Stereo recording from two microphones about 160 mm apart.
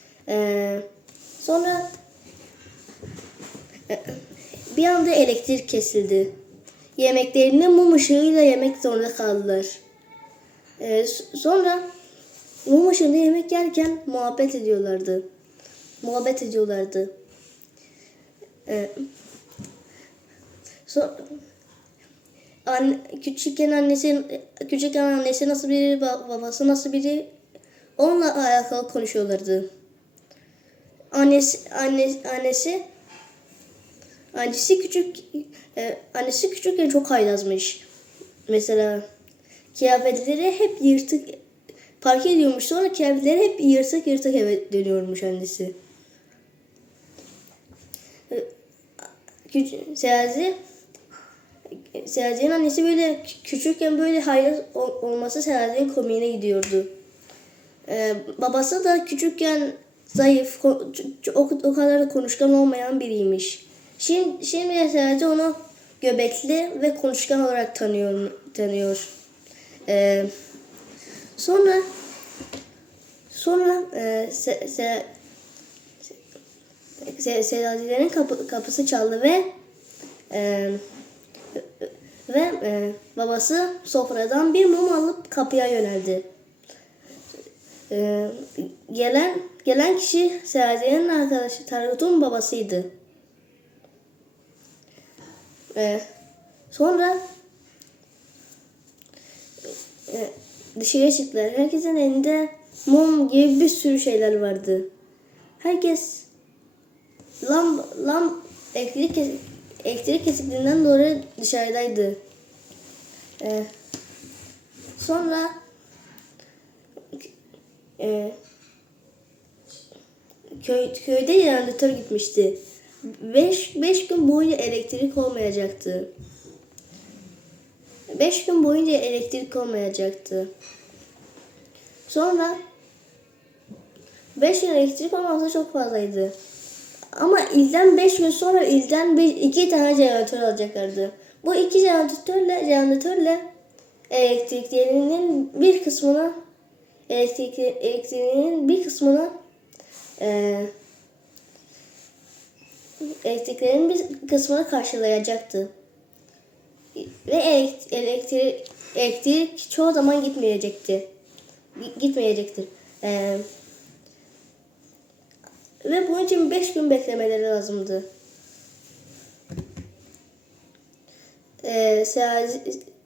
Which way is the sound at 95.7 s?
10° left (ahead or behind).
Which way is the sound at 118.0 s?
10° left (ahead or behind).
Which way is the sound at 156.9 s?
10° left (ahead or behind).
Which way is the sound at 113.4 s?
35° left (ahead or behind).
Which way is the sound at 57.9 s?
5° left (ahead or behind).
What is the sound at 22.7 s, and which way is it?
A woman's voice, centre (ahead or behind).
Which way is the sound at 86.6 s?
10° left (ahead or behind).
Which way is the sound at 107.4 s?
10° left (ahead or behind).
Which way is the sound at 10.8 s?
5° left (ahead or behind).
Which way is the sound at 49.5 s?
5° left (ahead or behind).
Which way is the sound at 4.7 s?
5° left (ahead or behind).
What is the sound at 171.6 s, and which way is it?
Speech, 15° left (ahead or behind).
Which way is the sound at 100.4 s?
35° left (ahead or behind).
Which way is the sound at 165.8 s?
15° left (ahead or behind).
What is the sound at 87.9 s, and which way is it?
Speech, 10° left (ahead or behind).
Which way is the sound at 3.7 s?
Centre (ahead or behind).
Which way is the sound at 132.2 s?
10° left (ahead or behind).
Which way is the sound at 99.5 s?
30° left (ahead or behind).